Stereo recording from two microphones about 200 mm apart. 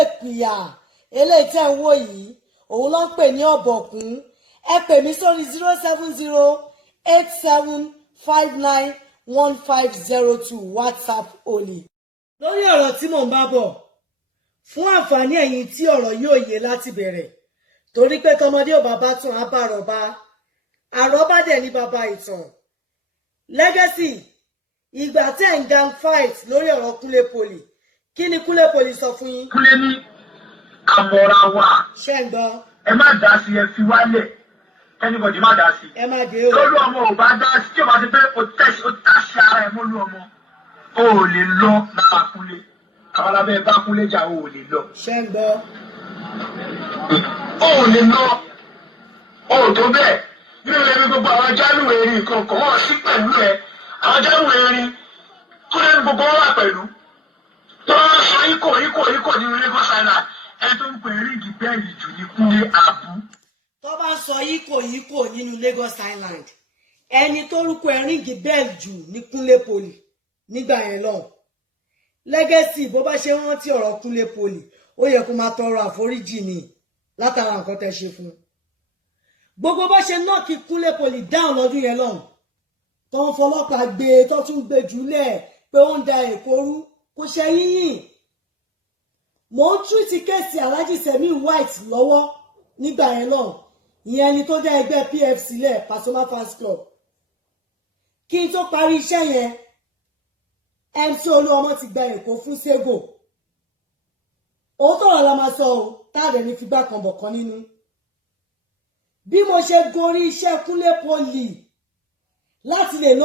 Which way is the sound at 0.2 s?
25° right (ahead or behind).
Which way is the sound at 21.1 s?
40° right (ahead or behind).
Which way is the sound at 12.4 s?
40° right (ahead or behind).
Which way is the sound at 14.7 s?
40° right (ahead or behind).